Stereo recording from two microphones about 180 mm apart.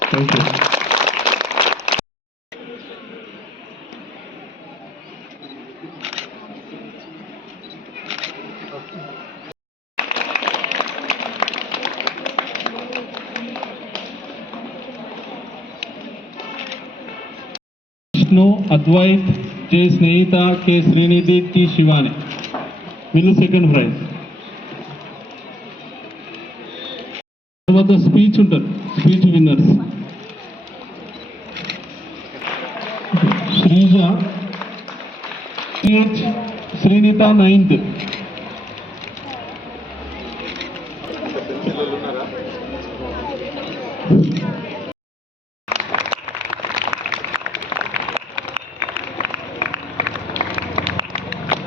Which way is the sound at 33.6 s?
35° left (ahead or behind).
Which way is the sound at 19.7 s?
35° left (ahead or behind).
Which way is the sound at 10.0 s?
40° left (ahead or behind).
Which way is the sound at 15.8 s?
65° right (ahead or behind).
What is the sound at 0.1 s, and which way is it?
Speech, 30° left (ahead or behind).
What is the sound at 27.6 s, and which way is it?
Music, 30° left (ahead or behind).